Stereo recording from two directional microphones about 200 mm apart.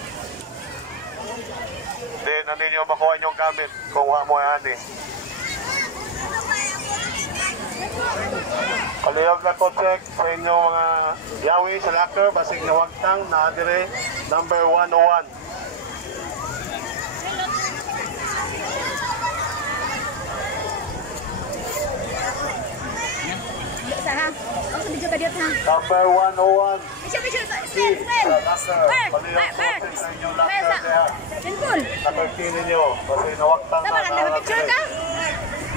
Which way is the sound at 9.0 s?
25° right (ahead or behind).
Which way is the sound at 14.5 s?
45° right (ahead or behind).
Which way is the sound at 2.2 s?
20° right (ahead or behind).